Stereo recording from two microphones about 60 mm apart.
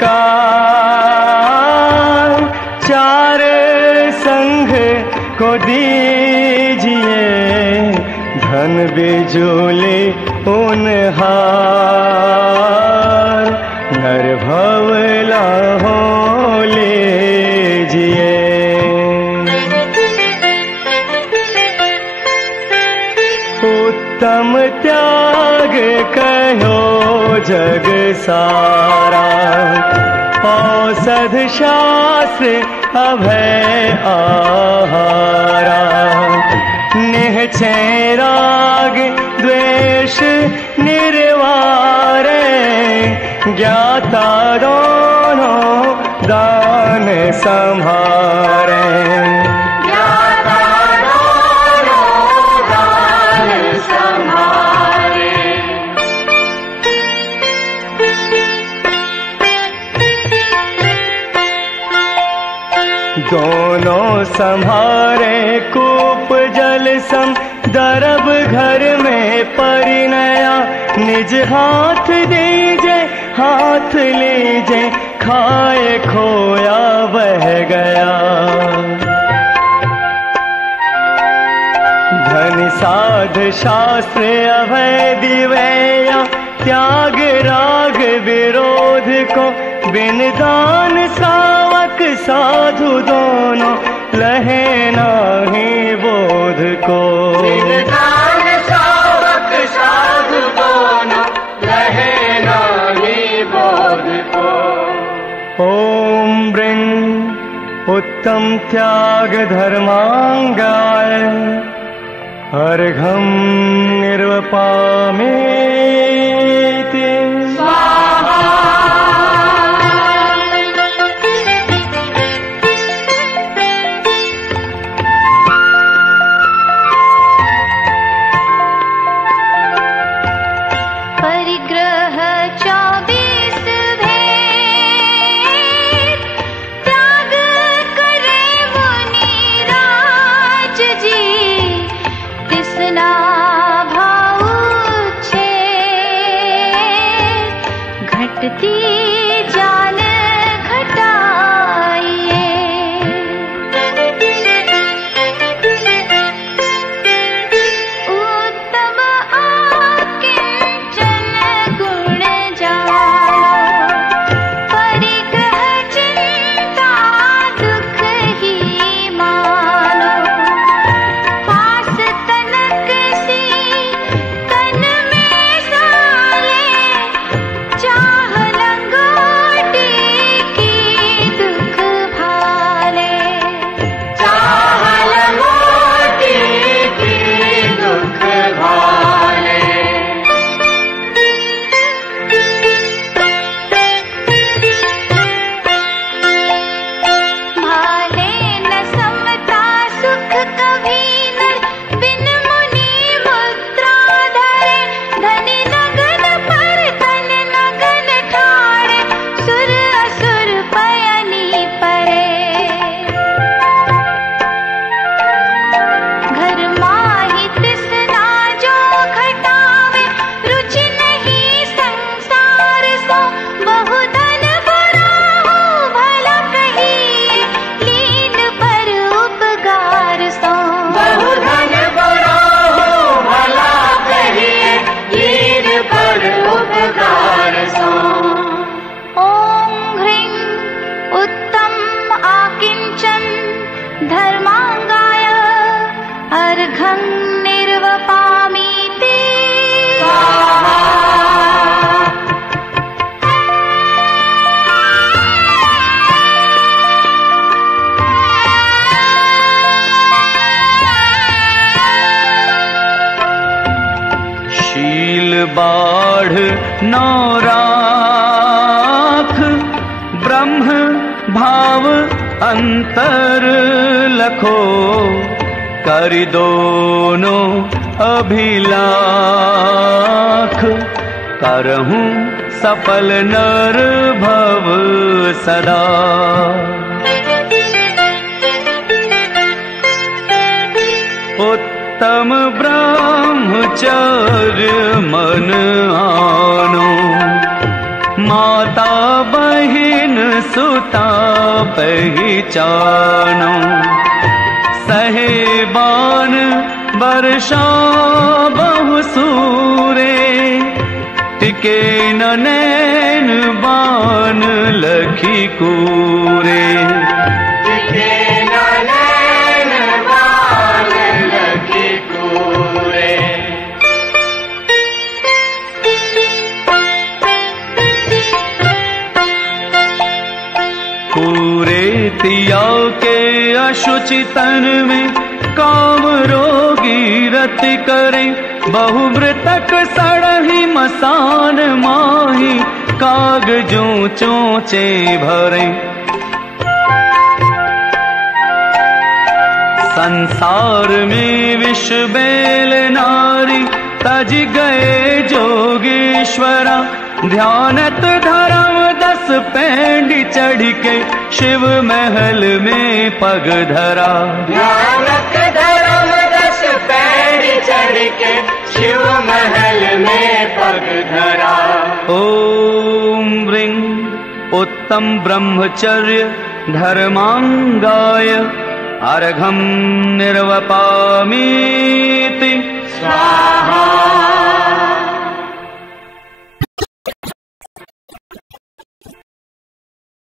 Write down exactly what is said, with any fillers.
Car चार संघ को दीजिए धन बिजुली उन हार नर भवला हो लीजिए। उत्तम त्याग कहो जग सारा औषध शास्त्र अभय आहारा निश्चय राग द्वेष निर्वारे ज्ञाता दोनों दान संभारे। दोनों संभारे कूप जल सम दरब घर में परिणया निज हाथ दीजे हाथ लीजे खाए खोया बह गया। धन साध शास्त्र अभय दिवैया त्याग राग विरोध को बिन दान सावक साधु दोनों लहे नाही बोध को। बिन दान सावक साधु दोनों लहे नाही बोध को। ओम वृंद उत्तम त्याग धर्मांगाय अर्घम निर्वपामेति स्वाहा। जान घटाइए उत्तम आकिंचन गुण जानो परिग्रह चिंता दुख ही मानो। पास तनक सी तन में साले चाह धर्मांगाय अर्घं निर्वपामि ते शील बाढ़ नौराख ब्रह्म भाव अंतर लखो कर दोनों अभिलाख करहूं सफल नर भव सदा। उत्तम ब्रह्मचर्य मन आनो माता बहिन सुता पहचानो सहेबान वर्षा बहु सूरे टिके न नैन बान लखी कूरे टिके न नैन बान लखी कूरे। पूरे तिया के अशुचि तन में काम रोगी रति करे बहु मृतक सड़ही मसान माही कागजों चोंचे भरे। संसार में विष बेल नारी तज गए जोगेश्वरा ध्यानत धर्म दस पैंडी चढ़ के शिव महल में पग धरा। ध्यानत धर्म दस पैंडी चढ़ के शिव महल में पग धरा। ओम ह्रीं उत्तम ब्रह्मचर्य धर्मांगाय अर्घं निर्वपामीति स्वाहा।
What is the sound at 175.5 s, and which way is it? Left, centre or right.
Music, centre.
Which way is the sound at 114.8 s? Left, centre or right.
Centre.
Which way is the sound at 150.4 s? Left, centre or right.
Centre.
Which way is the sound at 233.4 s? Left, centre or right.
Centre.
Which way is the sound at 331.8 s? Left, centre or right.
Centre.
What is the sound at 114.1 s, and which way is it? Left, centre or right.
Music, centre.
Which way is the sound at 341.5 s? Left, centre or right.
Centre.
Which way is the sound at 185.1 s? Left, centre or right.
Centre.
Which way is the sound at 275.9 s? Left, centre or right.
Centre.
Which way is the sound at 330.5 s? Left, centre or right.
Centre.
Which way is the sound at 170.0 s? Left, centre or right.
Left.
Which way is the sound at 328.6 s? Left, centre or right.
Left.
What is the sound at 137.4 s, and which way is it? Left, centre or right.
Music, left.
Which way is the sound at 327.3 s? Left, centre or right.
Left.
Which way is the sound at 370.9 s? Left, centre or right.
Left.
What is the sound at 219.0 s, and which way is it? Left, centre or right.
Music of bollywood, centre.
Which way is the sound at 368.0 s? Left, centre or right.
Centre.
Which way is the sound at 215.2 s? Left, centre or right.
Centre.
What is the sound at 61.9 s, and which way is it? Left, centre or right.
Music, centre.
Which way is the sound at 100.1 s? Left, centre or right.
Centre.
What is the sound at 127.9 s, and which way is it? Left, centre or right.
Music, centre.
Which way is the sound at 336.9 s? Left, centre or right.
Centre.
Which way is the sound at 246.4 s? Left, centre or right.
Left.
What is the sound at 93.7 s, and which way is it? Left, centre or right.
Music, centre.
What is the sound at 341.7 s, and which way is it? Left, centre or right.
Music of bollywood, centre.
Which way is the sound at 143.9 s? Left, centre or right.
Centre.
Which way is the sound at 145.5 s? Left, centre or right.
Centre.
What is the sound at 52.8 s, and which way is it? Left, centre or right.
Music, centre.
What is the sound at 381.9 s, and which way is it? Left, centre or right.
Music, left.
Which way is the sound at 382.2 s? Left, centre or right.
Centre.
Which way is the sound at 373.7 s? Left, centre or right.
Centre.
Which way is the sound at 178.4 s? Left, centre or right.
Centre.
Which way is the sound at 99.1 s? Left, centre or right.
Centre.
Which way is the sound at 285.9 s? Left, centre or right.
Centre.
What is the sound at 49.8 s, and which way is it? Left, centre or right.
Music, centre.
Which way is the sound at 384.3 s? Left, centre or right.
Centre.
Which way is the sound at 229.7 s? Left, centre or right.
Centre.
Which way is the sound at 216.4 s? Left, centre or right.
Centre.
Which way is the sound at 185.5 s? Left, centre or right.
Centre.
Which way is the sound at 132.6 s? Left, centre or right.
Centre.